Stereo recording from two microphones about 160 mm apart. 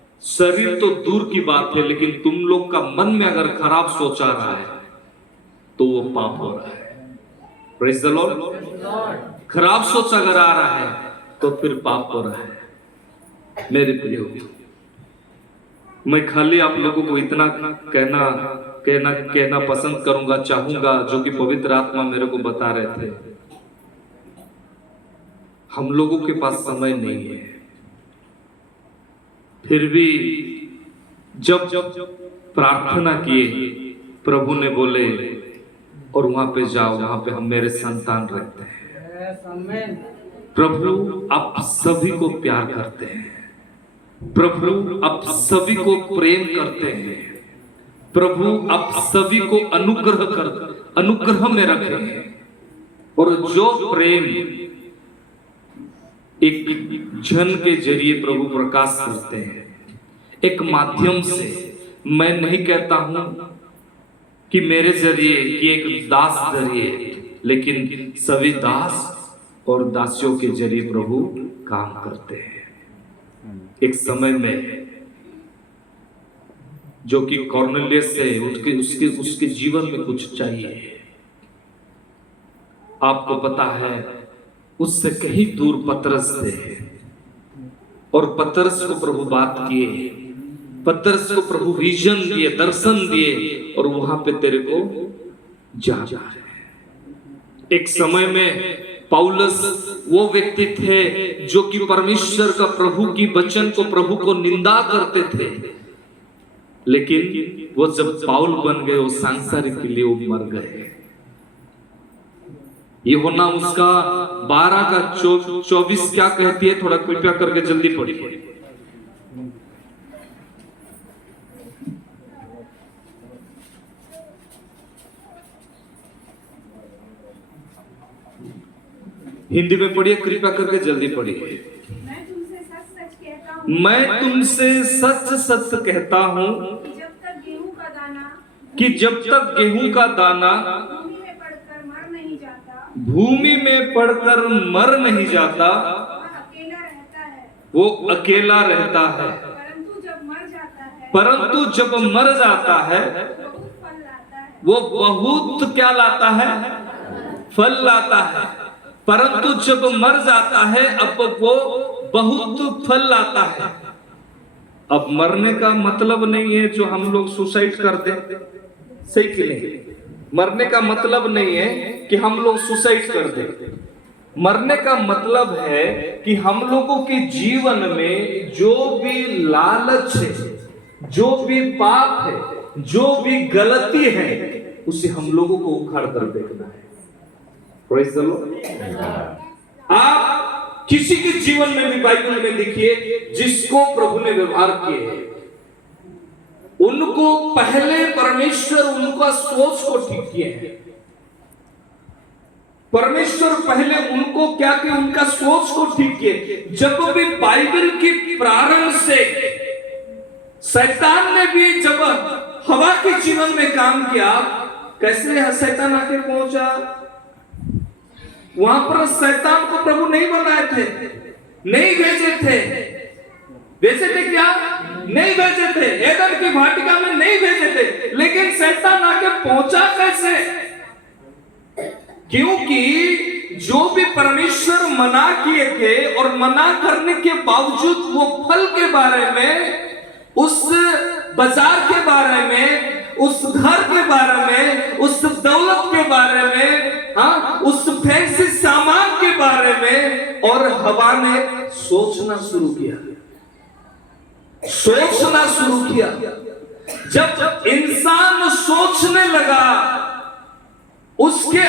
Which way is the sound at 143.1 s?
40° left (ahead or behind).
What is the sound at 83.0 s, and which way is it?
A man's voice, 40° left (ahead or behind).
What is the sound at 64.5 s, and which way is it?
A man's voice, 35° left (ahead or behind).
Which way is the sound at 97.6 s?
40° left (ahead or behind).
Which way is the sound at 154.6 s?
35° left (ahead or behind).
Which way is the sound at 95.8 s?
40° left (ahead or behind).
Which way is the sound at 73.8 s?
35° left (ahead or behind).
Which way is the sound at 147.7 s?
40° left (ahead or behind).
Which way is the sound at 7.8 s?
35° left (ahead or behind).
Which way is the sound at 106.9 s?
40° left (ahead or behind).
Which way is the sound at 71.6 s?
35° left (ahead or behind).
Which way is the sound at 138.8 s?
30° left (ahead or behind).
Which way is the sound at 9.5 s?
35° left (ahead or behind).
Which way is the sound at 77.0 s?
35° left (ahead or behind).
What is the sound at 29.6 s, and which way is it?
A man's voice, 35° left (ahead or behind).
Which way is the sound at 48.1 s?
35° left (ahead or behind).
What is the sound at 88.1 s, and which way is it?
A man's voice, 35° left (ahead or behind).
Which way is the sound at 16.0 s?
35° left (ahead or behind).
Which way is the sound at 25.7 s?
35° left (ahead or behind).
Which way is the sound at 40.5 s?
35° left (ahead or behind).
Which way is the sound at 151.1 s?
40° left (ahead or behind).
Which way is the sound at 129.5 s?
35° left (ahead or behind).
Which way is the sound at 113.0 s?
40° left (ahead or behind).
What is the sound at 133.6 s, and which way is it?
A man's voice, 35° left (ahead or behind).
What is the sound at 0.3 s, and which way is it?
A man's voice, 40° left (ahead or behind).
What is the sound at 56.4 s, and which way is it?
A man's voice, 35° left (ahead or behind).